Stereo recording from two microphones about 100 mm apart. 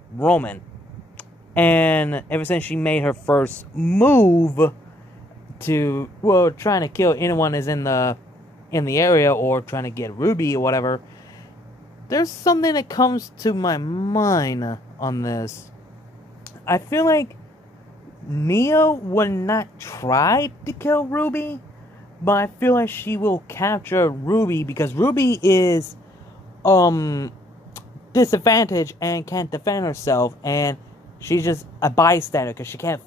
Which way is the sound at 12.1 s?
35° left (ahead or behind).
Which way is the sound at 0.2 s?
15° left (ahead or behind).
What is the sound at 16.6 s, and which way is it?
Speech, 30° left (ahead or behind).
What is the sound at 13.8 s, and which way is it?
Speech, 50° left (ahead or behind).